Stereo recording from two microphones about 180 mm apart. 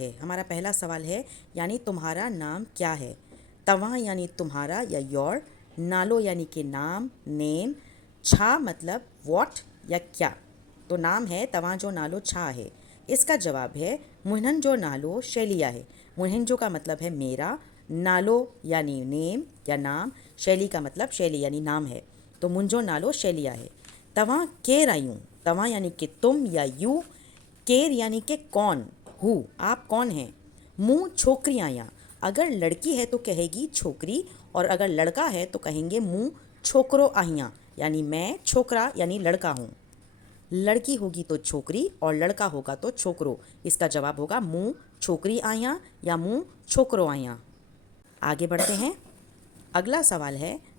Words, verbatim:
हमारा पहला सवाल है यानी तुम्हारा नाम क्या है। तव्हां यानी तुम्हारा या योर, नालो यानी कि नाम नेम, छा मतलब व्हाट या क्या। तो नाम है तव्हां जो नालो छा है। इसका जवाब है मुन्हन जो नालो शैलिया है। मुन्हन जो का मतलब है मेरा, नालो यानी नेम या नाम, शैली का मतलब शैली यानी नाम है। तो मुंहिंजो नालो शैलिया है। तव्हां केर आहियूं, तव्हां यानी कि तुम या यू, केर यानी कि कौन, हु आप कौन हैं। मूं छोकरी आहियां, अगर लड़की है तो कहेगी छोकरी और अगर लड़का है तो कहेंगे मूं छोकरो आहियां यानी मैं छोकरा यानी लड़का हूँ। लड़की होगी तो छोकरी और लड़का होगा तो छोकरो। इसका जवाब होगा मूं छोकरी आहियां या मूं छोकरो आहियां। आगे बढ़ते हैं। अगला सवाल है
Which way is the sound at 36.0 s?
15° left (ahead or behind).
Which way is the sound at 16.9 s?
30° left (ahead or behind).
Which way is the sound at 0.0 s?
30° left (ahead or behind).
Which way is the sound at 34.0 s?
30° left (ahead or behind).